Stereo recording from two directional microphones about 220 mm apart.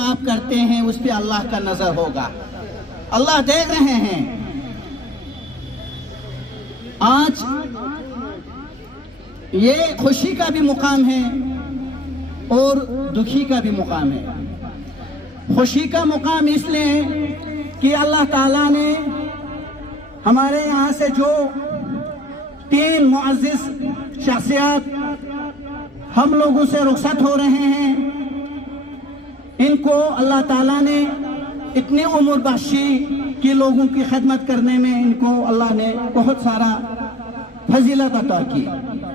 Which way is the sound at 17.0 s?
25° right (ahead or behind).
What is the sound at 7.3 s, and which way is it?
A man's voice, 20° right (ahead or behind).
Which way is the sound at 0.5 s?
5° left (ahead or behind).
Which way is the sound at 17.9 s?
10° left (ahead or behind).